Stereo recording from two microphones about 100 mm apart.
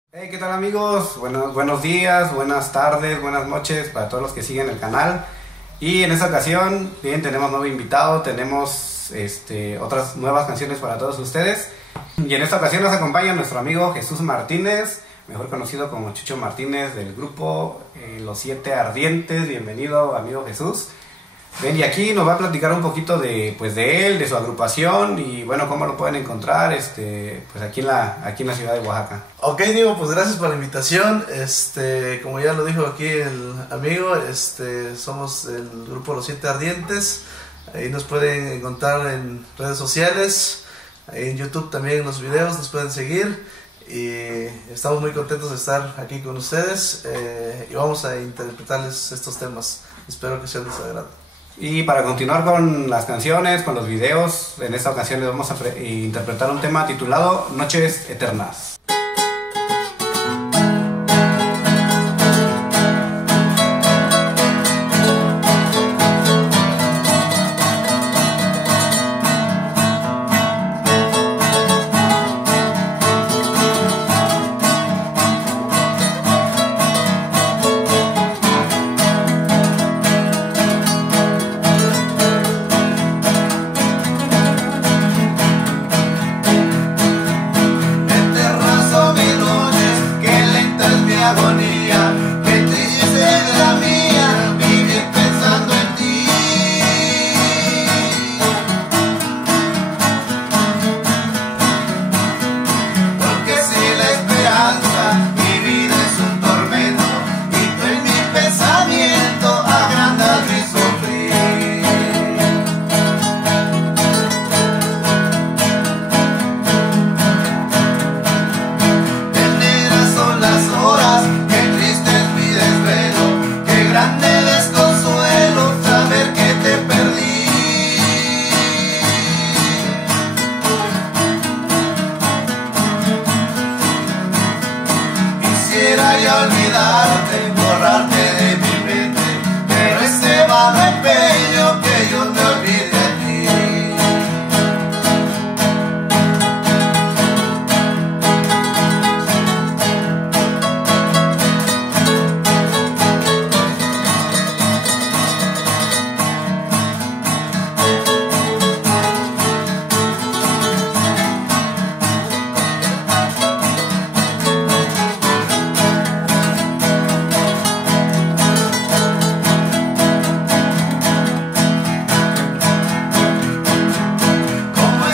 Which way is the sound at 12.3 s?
10° left (ahead or behind).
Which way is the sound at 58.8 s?
Centre (ahead or behind).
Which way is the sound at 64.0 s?
5° left (ahead or behind).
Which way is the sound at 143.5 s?
10° right (ahead or behind).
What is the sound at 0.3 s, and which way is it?
A man's voice, centre (ahead or behind).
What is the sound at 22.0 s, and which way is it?
Speech, centre (ahead or behind).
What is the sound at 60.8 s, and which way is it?
Music, 15° right (ahead or behind).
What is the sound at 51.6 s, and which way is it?
A man's voice, centre (ahead or behind).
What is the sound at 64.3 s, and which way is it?
Music, 10° right (ahead or behind).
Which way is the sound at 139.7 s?
10° right (ahead or behind).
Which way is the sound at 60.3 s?
5° right (ahead or behind).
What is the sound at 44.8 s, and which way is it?
A man's voice, 5° right (ahead or behind).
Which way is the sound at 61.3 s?
Centre (ahead or behind).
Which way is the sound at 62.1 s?
15° right (ahead or behind).